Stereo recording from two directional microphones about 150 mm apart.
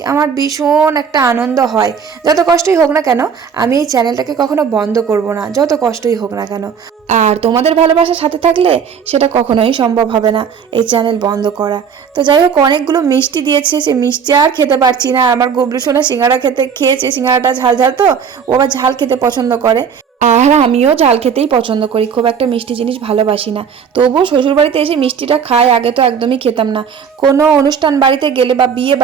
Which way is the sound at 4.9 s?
15° right (ahead or behind).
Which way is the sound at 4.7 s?
Centre (ahead or behind).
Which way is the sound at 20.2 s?
55° right (ahead or behind).